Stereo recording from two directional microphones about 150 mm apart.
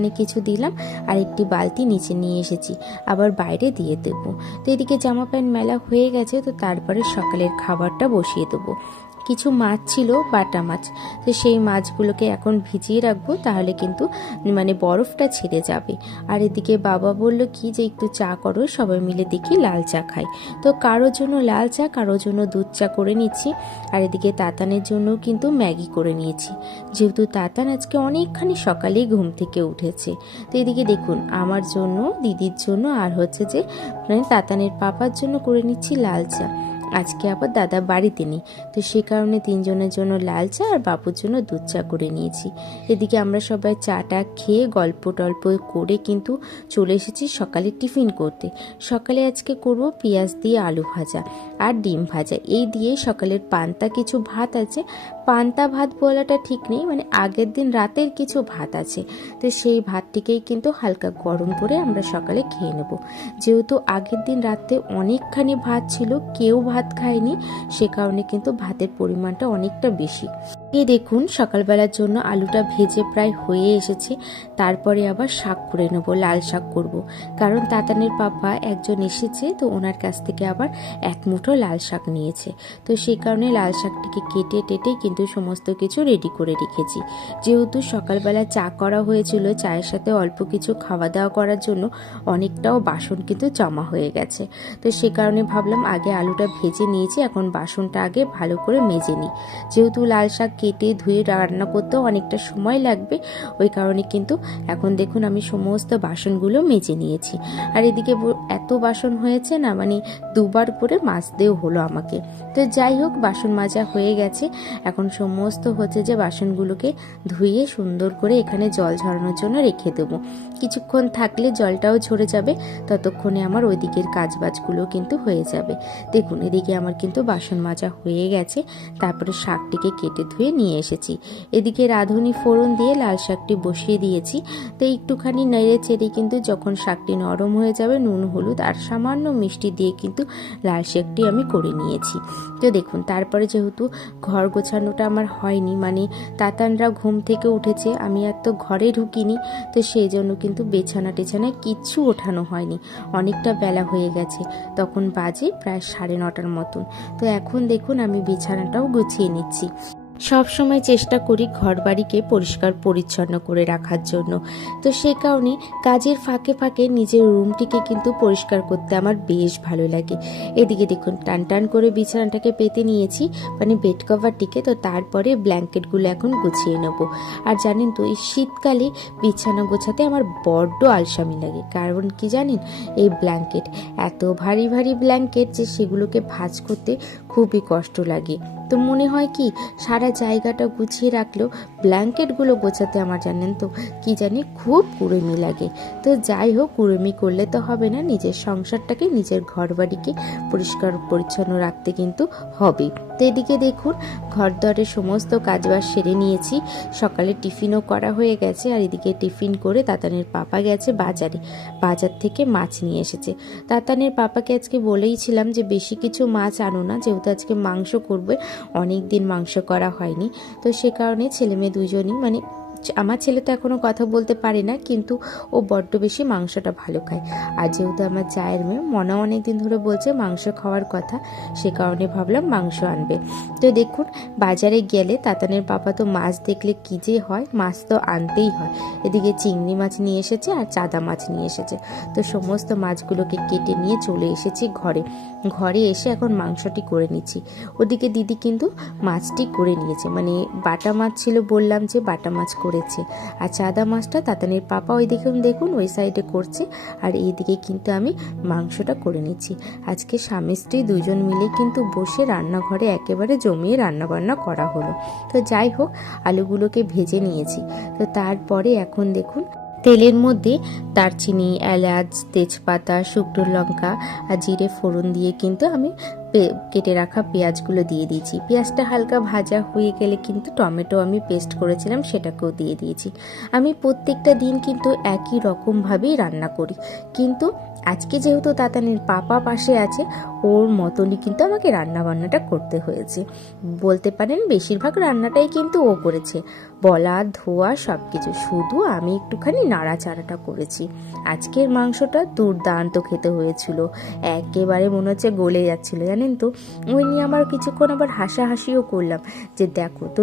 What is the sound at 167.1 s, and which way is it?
Speech, 30° left (ahead or behind).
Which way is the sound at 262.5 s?
20° left (ahead or behind).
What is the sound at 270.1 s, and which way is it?
Speech, 20° left (ahead or behind).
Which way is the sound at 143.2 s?
30° left (ahead or behind).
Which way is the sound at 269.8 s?
40° left (ahead or behind).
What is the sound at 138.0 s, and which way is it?
Speech, 15° left (ahead or behind).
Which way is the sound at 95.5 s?
25° left (ahead or behind).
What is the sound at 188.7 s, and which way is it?
Music, 15° left (ahead or behind).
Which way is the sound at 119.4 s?
25° left (ahead or behind).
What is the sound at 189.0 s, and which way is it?
Speech, 25° left (ahead or behind).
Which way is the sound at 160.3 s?
50° left (ahead or behind).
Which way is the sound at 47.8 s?
25° left (ahead or behind).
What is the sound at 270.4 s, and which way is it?
Speech, 30° left (ahead or behind).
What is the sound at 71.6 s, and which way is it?
A woman's voice, 30° left (ahead or behind).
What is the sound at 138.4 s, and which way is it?
Speech, 30° left (ahead or behind).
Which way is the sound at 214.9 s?
30° left (ahead or behind).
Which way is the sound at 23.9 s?
30° left (ahead or behind).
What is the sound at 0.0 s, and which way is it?
A woman's voice, 25° left (ahead or behind).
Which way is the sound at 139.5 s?
30° left (ahead or behind).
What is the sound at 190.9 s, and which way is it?
A woman's voice, 25° left (ahead or behind).